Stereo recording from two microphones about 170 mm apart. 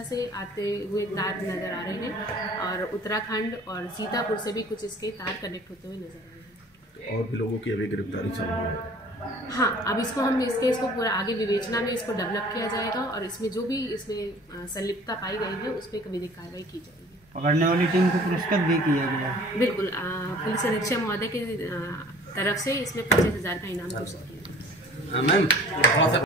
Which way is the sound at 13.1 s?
20° left (ahead or behind).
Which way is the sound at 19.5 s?
15° left (ahead or behind).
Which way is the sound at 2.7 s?
20° left (ahead or behind).